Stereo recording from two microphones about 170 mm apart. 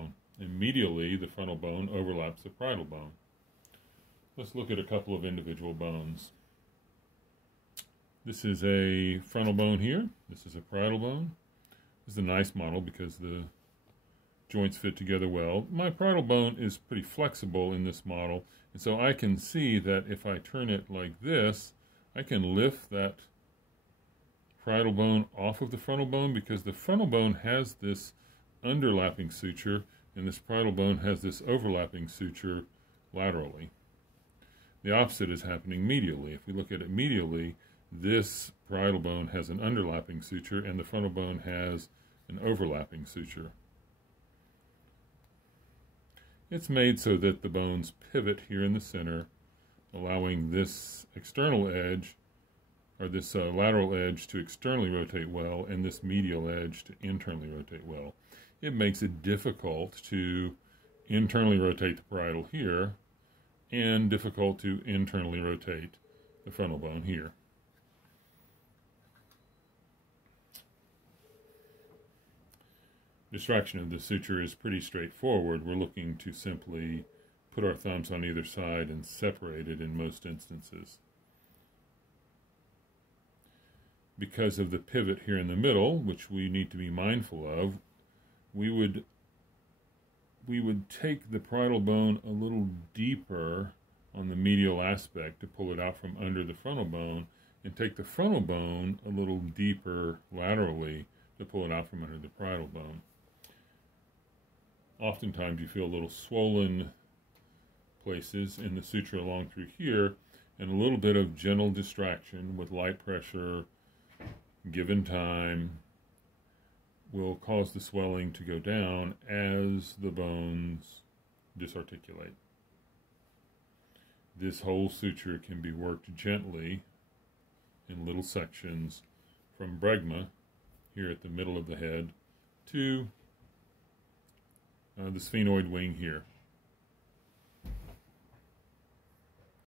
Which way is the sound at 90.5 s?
55° right (ahead or behind).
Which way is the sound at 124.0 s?
50° right (ahead or behind).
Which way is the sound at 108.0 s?
50° right (ahead or behind).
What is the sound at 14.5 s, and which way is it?
Speech, 55° right (ahead or behind).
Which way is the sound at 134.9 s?
55° right (ahead or behind).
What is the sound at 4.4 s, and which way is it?
Speech, 45° right (ahead or behind).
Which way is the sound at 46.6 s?
55° right (ahead or behind).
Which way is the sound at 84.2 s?
55° right (ahead or behind).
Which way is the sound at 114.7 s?
55° right (ahead or behind).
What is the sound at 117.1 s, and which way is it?
Speech, 55° right (ahead or behind).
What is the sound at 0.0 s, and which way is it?
Speech, 50° right (ahead or behind).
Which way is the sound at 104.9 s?
50° right (ahead or behind).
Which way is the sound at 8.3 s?
55° right (ahead or behind).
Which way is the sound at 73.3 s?
45° right (ahead or behind).